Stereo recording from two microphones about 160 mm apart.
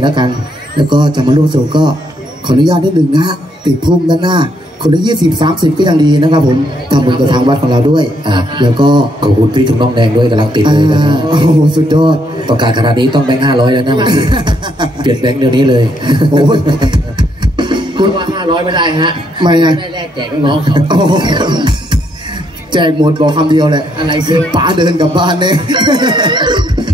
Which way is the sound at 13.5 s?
30° right (ahead or behind).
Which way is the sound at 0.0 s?
30° right (ahead or behind).